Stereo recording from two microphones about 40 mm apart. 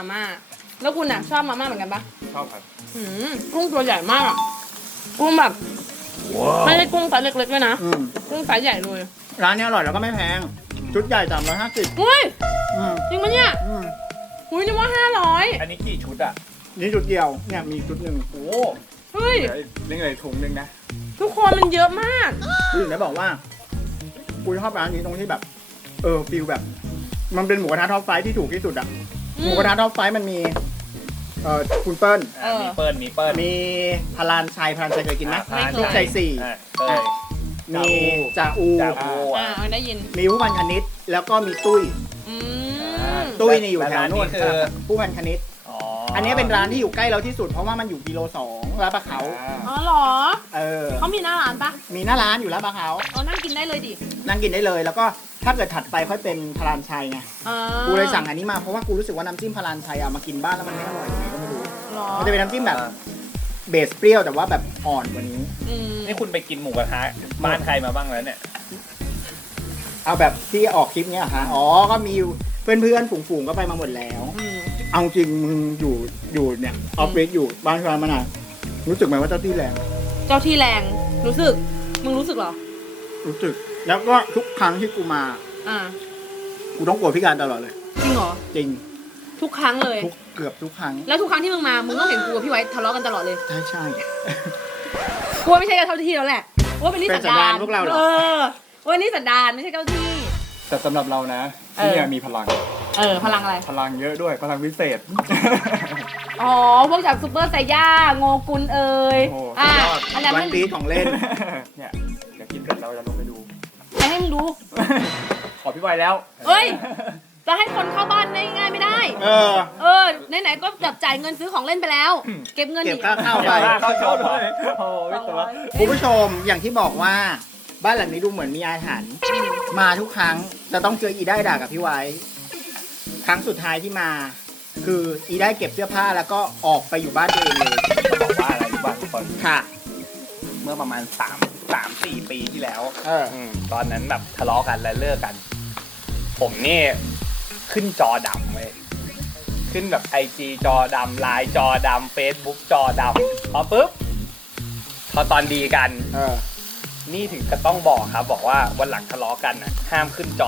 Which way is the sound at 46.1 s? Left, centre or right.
Left.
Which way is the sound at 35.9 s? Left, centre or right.
Left.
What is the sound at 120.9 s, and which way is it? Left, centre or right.
A woman's voice, centre.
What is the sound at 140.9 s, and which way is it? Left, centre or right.
Speech, left.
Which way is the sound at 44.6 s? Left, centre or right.
Left.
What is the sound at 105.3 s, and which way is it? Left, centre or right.
Speech, right.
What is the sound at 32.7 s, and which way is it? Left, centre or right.
Music, left.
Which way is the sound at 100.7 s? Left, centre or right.
Right.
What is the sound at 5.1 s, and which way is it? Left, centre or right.
Speech, right.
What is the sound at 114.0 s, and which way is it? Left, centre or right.
Speech, centre.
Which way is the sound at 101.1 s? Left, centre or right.
Right.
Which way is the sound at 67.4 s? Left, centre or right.
Left.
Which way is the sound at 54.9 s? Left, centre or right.
Centre.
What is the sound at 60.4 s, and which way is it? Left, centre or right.
Speech, centre.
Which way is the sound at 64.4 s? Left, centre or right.
Centre.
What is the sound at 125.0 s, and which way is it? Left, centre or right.
Speech, right.